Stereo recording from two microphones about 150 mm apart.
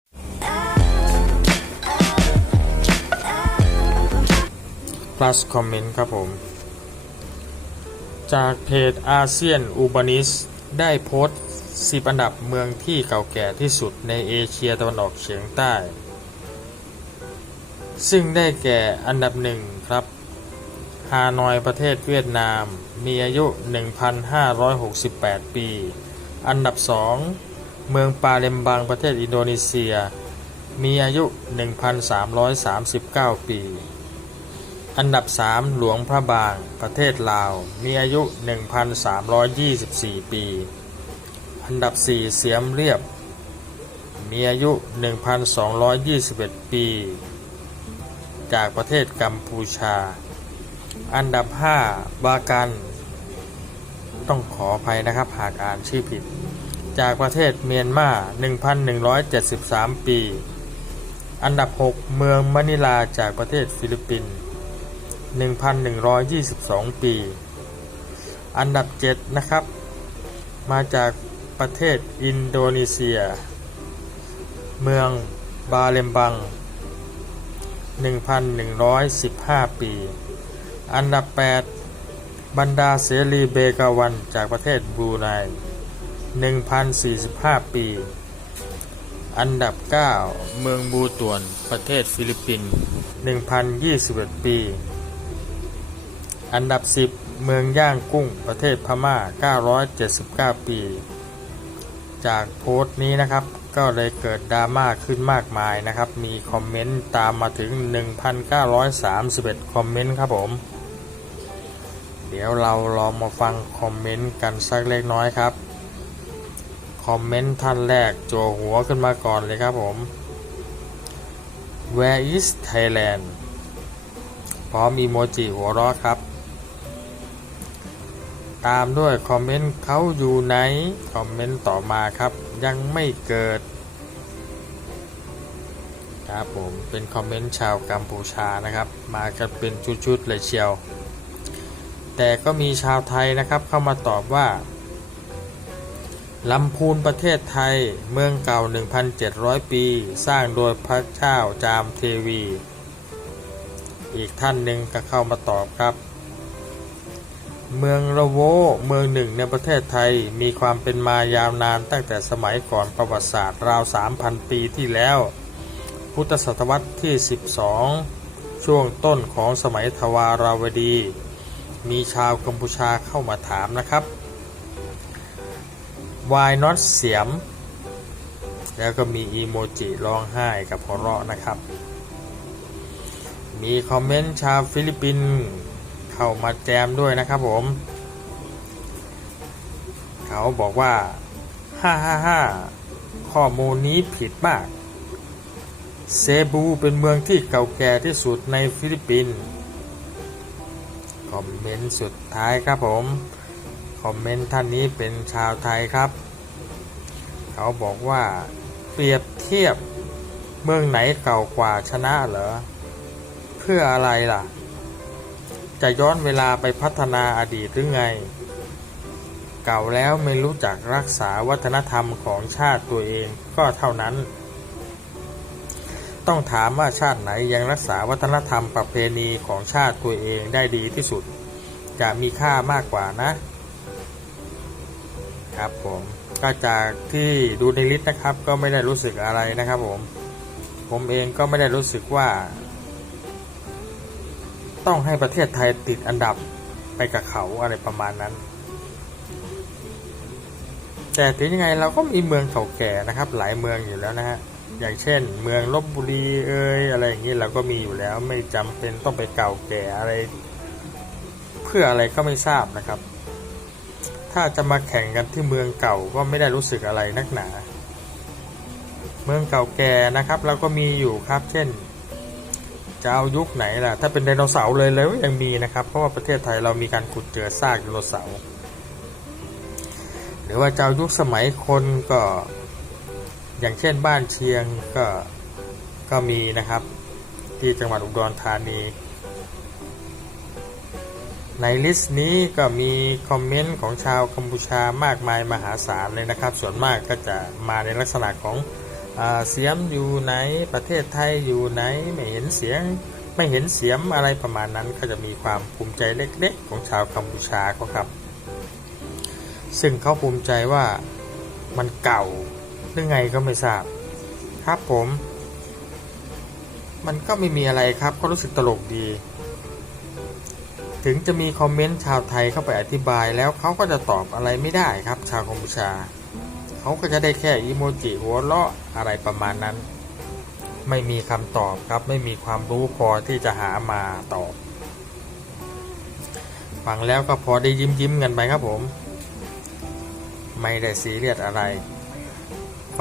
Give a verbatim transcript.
plus comment ครับผมจากเพจอาเซียนอูบานิสได้โพสต์สิบอันดับเมืองที่เก่าแก่ที่สุดในเอเชียตะวันออกเฉียงใต้ซึ่งได้แก่อันดับหนึ่งครับฮานอยประเทศเวียดนามมีอายุ หนึ่งพันห้าร้อยหกสิบแปด ปีอันดับสองเมืองปาเลมบังประเทศอินโดนีเซียมีอายุ หนึ่งพันสามร้อยสามสิบเก้า ปีอันดับสามหลวงพระบางประเทศลาวมีอายุ หนึ่งพันสามร้อยยี่สิบสี่ ปีอันดับสี่เสียมเรียบมีอายุ หนึ่งพันสองร้อยยี่สิบเอ็ด ปีจากประเทศกัมพูชาอันดับห้าบากันต้องขออภัยนะครับหากอ่านชื่อผิดจากประเทศเมียนมา หนึ่งพันหนึ่งร้อยเจ็ดสิบสาม ปีอันดับหกเมืองมะนิลาจากประเทศฟิลิปปินส์ หนึ่งพันหนึ่งร้อยยี่สิบสอง ปีอันดับเจ็ดนะครับมาจากประเทศอินโดนีเซียเมืองบาเลมบัง หนึ่งพันหนึ่งร้อยสิบห้า ปีอันดับแปดบรรดาเสรีเบกาวันจากประเทศบรูไน หนึ่งพันสี่สิบห้า ปีอันดับเก้าเมืองบูตวนประเทศฟิลิปปินส์ หนึ่งพันยี่สิบเอ็ด ปีอันดับสิบเมืองย่างกุ้งประเทศพม่า เก้าร้อยเจ็ดสิบเก้า ปีจากโพสต์นี้นะครับก็เลยเกิดดราม่าขึ้นมากมายนะครับมีคอมเมนต์ตามมาถึง หนึ่งพันเก้าร้อยสามสิบเอ็ด คอมเมนต์ครับผมเดี๋ยวเราลองมาฟังคอมเมนต์กันสักเล็กน้อยครับคอมเมนต์ท่านแรกโจหัวขึ้นมาก่อนเลยครับผม Where is Thailand พร้อมอีโมจิหัวเราะครับตามด้วยคอมเมนต์เขาอยู่ไหนคอมเมนต์ต่อมาครับยังไม่เกิดครับผมเป็นคอมเมนต์ชาวกัมพูชานะครับมากันเป็นชุดๆเลยเชียวแต่ก็มีชาวไทยนะครับเข้ามาตอบว่าลำพูนประเทศไทยเมืองเก่า หนึ่งพันเจ็ดร้อย ปีสร้างโดยพระเจ้าจามเทวีอีกท่านหนึ่งก็เข้ามาตอบครับเมืองละโวเมืองหนึ่งในประเทศไทยมีความเป็นมายาวนานตั้งแต่สมัยก่อนประวัติศาสตร์ราว สามพัน ปีที่แล้วพุทธศตวรรษที่สิบสองช่วงต้นของสมัยทวาราวดีมีชาวกัมพูชาเข้ามาถามนะครับ why not เสียมแล้วก็มีอีโมจิร้องไห้กับหัวเราะนะครับมีคอมเมนต์ชาวฟิลิปปินส์เข้ามาแจมด้วยนะครับผมเขาบอกว่าฮ่าฮ่าฮ่าข้อมูลนี้ผิดมากเซบูเป็นเมืองที่เก่าแก่ที่สุดในฟิลิปปินส์คอมเมนต์สุดท้ายครับผมคอมเมนต์ท่านนี้เป็นชาวไทยครับเขาบอกว่าเปรียบเทียบเมืองไหนเก่ากว่าชนะเหรอเพื่ออะไรล่ะจะย้อนเวลาไปพัฒนาอดีตหรือไงเก่าแล้วไม่รู้จักรักษาวัฒนธรรมของชาติตัวเองก็เท่านั้นต้องถามว่าชาติไหนยังรักษาวัฒนธรรมประเพณีของชาติตัวเองได้ดีที่สุดจะมีค่ามากกว่านะครับผมก็จากที่ดูในลิสต์นะครับก็ไม่ได้รู้สึกอะไรนะครับผมผมเองก็ไม่ได้รู้สึกว่าต้องให้ประเทศไทยติดอันดับไปกับเขาอะไรประมาณนั้นแต่ถึงยังไงเราก็มีเมืองเก่าแก่นะครับหลายเมืองอยู่แล้วนะฮะอย่างเช่นเมืองลพบุรีเอ่ยอะไรอย่างนี้เราก็มีอยู่แล้วไม่จำเป็นต้องไปเก่าแก่อะไรเพื่ออะไรก็ไม่ทราบนะครับถ้าจะมาแข่งกันที่เมืองเก่าก็ไม่ได้รู้สึกอะไรนักหนาเมืองเก่าแก่นะครับเราก็มีอยู่ครับเช่นจะเอายุคไหนล่ะถ้าเป็นไดโนเสาร์เลยเลยยังมีนะครับเพราะว่าประเทศไทยเรามีการขุดเจอซากไดโนเสาร์หรือว่าจะเอายุคสมัยคนก็อย่างเช่นบ้านเชียงก็ก็มีนะครับที่จังหวัดอุดรธานีในลิสต์นี้ก็มีคอมเมนต์ของชาวกัมพูชามากมายมหาศาลเลยนะครับส่วนมากก็จะมาในลักษณะของเสียมอยู่ไหนประเทศไทยอยู่ไหนไม่เห็นเสียงไม่เห็นเสียมอะไรประมาณนั้นก็จะมีความภูมิใจเล็กๆของชาวกัมพูชาเขาครับซึ่งเขาภูมิใจว่ามันเก่าหรือไงก็ไม่ทราบครับผมมันก็ไม่มีอะไรครับก็รู้สึกตลกดีถึงจะมีคอมเมนต์ชาวไทยเข้าไปอธิบายแล้วเขาก็จะตอบอะไรไม่ได้ครับชาวกัมพูชาเขาก็จะได้แค่อีโมจิหัวเราะอะไรประมาณนั้นไม่มีคำตอบครับไม่มีความรู้พอที่จะหามาตอบฟังแล้วก็พอได้ยิ้มยิ้มกันไปครับผมไม่ได้ซีเรียสอะไร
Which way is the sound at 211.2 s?
15° left (ahead or behind).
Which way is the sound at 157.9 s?
20° left (ahead or behind).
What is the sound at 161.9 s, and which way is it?
Speech, 15° left (ahead or behind).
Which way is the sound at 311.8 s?
Centre (ahead or behind).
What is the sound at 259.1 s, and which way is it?
Speech, 20° right (ahead or behind).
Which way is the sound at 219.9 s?
15° right (ahead or behind).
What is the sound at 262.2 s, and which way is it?
Speech, 15° left (ahead or behind).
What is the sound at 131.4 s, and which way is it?
Speech, 20° left (ahead or behind).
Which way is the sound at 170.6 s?
20° right (ahead or behind).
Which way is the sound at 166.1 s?
20° left (ahead or behind).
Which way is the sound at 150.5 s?
15° left (ahead or behind).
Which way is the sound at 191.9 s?
20° left (ahead or behind).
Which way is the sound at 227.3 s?
20° right (ahead or behind).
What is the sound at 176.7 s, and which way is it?
Speech, 15° left (ahead or behind).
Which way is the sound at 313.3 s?
15° left (ahead or behind).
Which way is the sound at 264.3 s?
15° left (ahead or behind).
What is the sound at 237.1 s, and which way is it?
Speech, 20° right (ahead or behind).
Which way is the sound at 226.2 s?
20° left (ahead or behind).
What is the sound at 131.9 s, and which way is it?
Speech, 5° right (ahead or behind).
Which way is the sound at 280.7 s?
20° left (ahead or behind).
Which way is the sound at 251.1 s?
15° left (ahead or behind).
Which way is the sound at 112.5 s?
20° left (ahead or behind).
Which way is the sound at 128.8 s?
20° left (ahead or behind).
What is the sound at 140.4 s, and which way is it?
Speech, 20° left (ahead or behind).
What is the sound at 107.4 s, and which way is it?
Speech, 15° right (ahead or behind).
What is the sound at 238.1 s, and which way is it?
Speech, 15° left (ahead or behind).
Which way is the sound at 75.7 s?
20° left (ahead or behind).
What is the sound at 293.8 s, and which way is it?
Speech, 15° left (ahead or behind).